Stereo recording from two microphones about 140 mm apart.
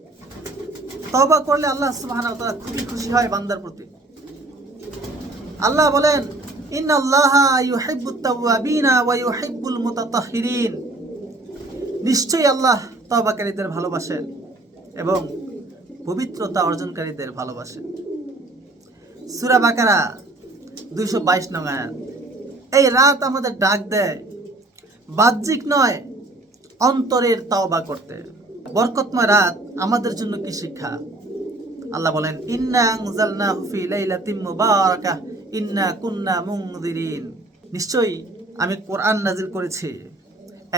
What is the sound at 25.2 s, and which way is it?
Speech, 20° right (ahead or behind).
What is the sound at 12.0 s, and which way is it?
A woman's voice, 25° right (ahead or behind).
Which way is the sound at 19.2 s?
25° right (ahead or behind).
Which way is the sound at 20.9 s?
25° right (ahead or behind).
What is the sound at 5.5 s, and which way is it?
A woman's voice, 20° right (ahead or behind).